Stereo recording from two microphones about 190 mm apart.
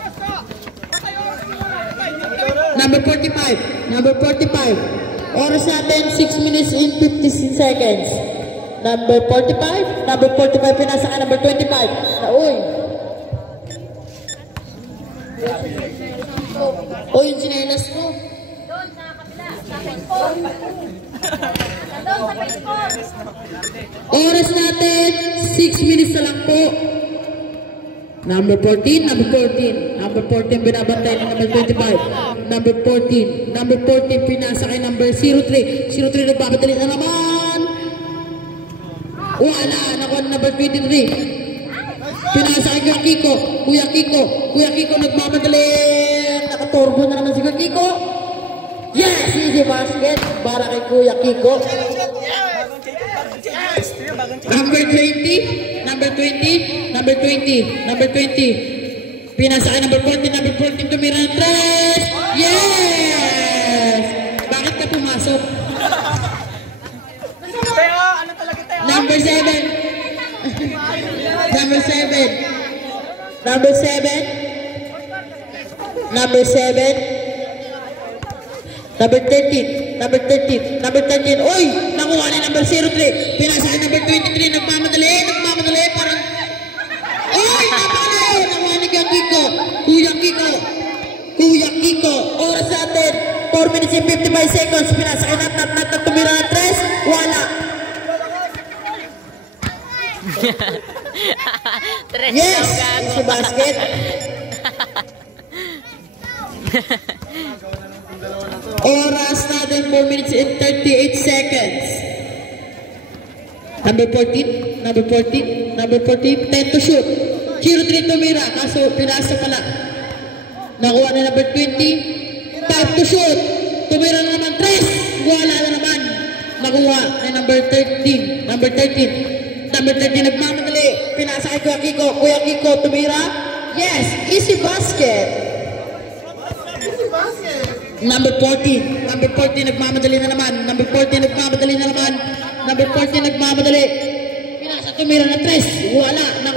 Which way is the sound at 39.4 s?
45° left (ahead or behind).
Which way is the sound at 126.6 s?
55° left (ahead or behind).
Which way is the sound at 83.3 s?
40° left (ahead or behind).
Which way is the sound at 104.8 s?
25° right (ahead or behind).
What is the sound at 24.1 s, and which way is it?
A man's voice, 50° left (ahead or behind).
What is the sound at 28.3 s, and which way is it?
A man's voice, 50° left (ahead or behind).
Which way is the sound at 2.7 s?
55° left (ahead or behind).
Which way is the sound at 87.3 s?
60° left (ahead or behind).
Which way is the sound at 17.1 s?
40° left (ahead or behind).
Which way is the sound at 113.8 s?
60° left (ahead or behind).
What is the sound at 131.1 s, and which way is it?
Speech, 5° left (ahead or behind).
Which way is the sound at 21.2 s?
30° right (ahead or behind).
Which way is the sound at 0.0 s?
40° left (ahead or behind).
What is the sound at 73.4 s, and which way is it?
A man's voice, 10° left (ahead or behind).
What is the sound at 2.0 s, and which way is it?
Run, 40° left (ahead or behind).